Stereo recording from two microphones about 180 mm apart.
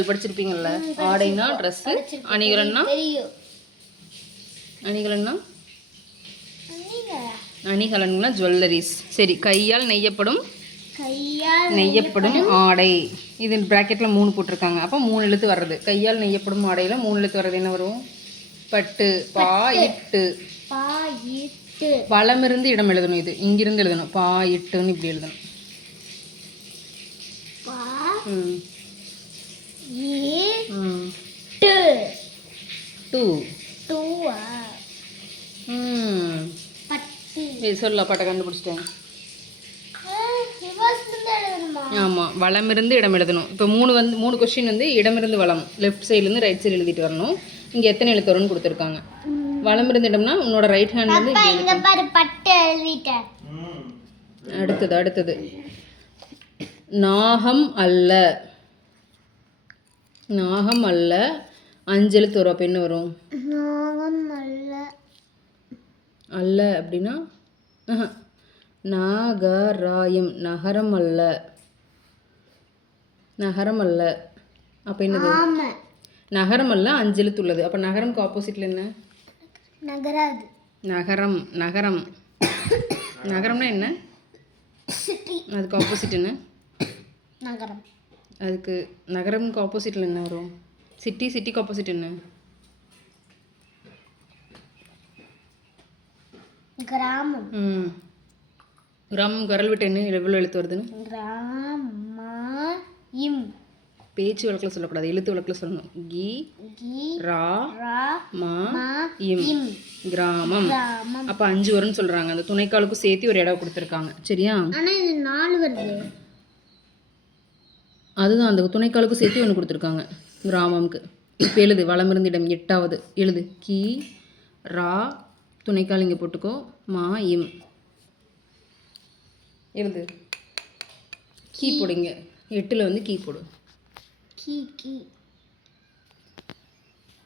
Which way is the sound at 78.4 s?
10° right (ahead or behind).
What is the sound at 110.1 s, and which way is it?
Speech, 40° right (ahead or behind).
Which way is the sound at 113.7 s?
5° right (ahead or behind).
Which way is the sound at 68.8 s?
10° right (ahead or behind).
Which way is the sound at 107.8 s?
15° right (ahead or behind).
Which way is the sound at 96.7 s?
20° right (ahead or behind).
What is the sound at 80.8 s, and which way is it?
Speech, 50° right (ahead or behind).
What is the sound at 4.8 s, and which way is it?
A woman's voice, 30° right (ahead or behind).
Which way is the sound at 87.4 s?
25° right (ahead or behind).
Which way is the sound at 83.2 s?
45° right (ahead or behind).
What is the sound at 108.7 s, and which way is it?
A child's voice, 20° right (ahead or behind).